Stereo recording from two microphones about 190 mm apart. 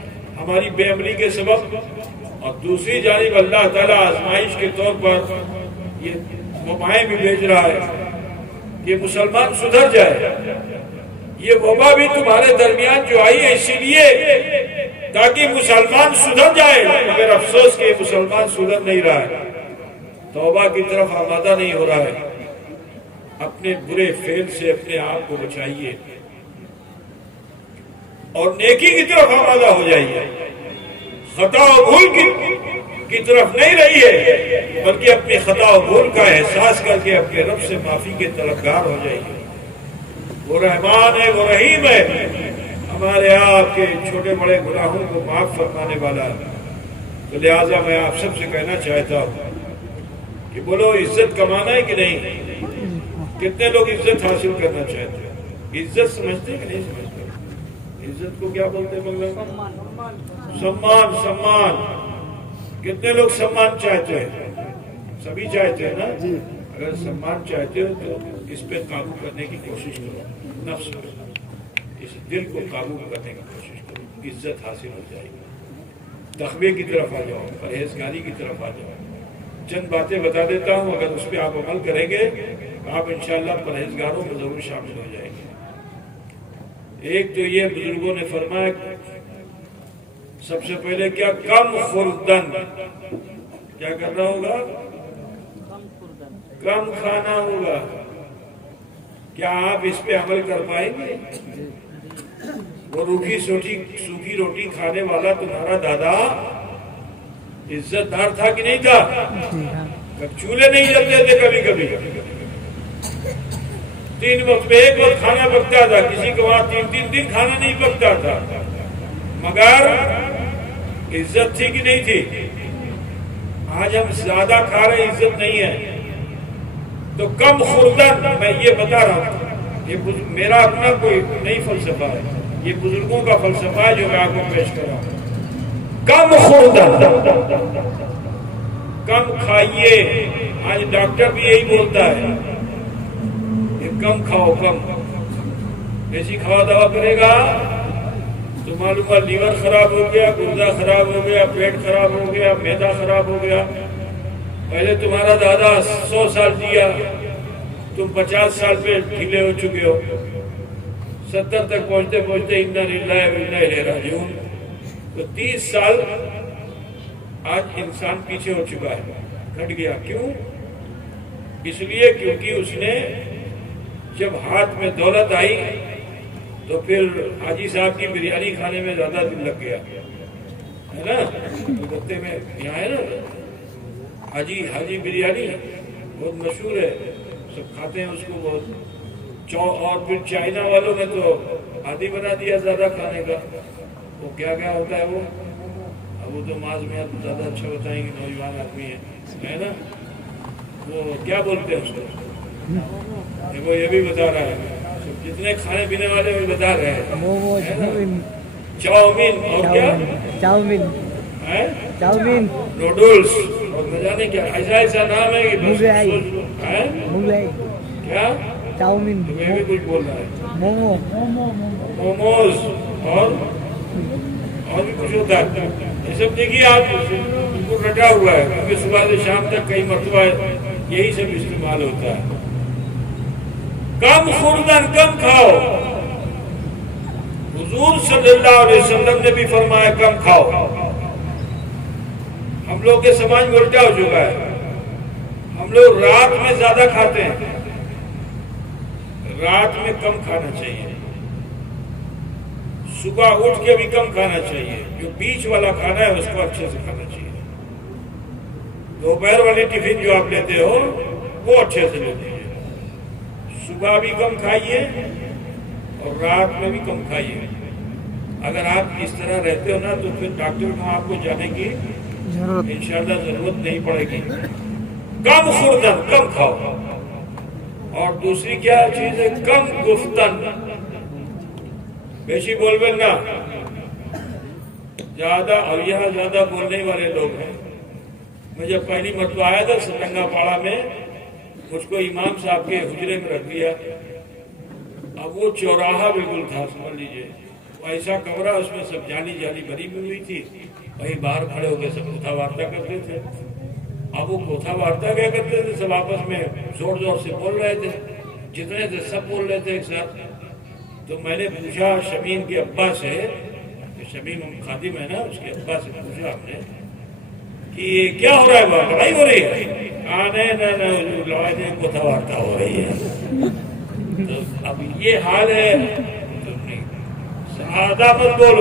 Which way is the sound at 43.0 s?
50° right (ahead or behind).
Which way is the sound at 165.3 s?
45° right (ahead or behind).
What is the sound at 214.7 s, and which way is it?
A man's voice, 45° right (ahead or behind).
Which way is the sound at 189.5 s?
45° right (ahead or behind).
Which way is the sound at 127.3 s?
45° right (ahead or behind).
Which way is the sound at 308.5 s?
45° right (ahead or behind).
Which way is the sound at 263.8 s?
45° right (ahead or behind).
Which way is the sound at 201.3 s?
45° right (ahead or behind).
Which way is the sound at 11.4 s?
45° right (ahead or behind).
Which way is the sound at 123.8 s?
45° right (ahead or behind).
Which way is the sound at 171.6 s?
45° right (ahead or behind).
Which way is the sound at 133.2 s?
45° right (ahead or behind).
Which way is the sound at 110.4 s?
50° right (ahead or behind).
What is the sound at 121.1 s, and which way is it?
A man's voice, 45° right (ahead or behind).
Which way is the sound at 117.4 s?
45° right (ahead or behind).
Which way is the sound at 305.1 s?
45° right (ahead or behind).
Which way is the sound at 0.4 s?
45° right (ahead or behind).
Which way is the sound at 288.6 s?
45° right (ahead or behind).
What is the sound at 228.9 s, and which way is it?
A man's voice, 50° right (ahead or behind).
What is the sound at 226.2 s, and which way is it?
A man's voice, 45° right (ahead or behind).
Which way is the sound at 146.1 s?
45° right (ahead or behind).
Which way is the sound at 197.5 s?
45° right (ahead or behind).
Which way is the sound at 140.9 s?
45° right (ahead or behind).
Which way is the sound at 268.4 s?
50° right (ahead or behind).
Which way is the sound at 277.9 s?
50° right (ahead or behind).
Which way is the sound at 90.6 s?
45° right (ahead or behind).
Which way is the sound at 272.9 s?
45° right (ahead or behind).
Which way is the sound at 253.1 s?
45° right (ahead or behind).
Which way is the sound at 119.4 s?
45° right (ahead or behind).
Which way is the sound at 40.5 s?
45° right (ahead or behind).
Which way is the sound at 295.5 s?
45° right (ahead or behind).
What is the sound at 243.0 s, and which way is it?
A man's voice, 50° right (ahead or behind).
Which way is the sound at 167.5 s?
45° right (ahead or behind).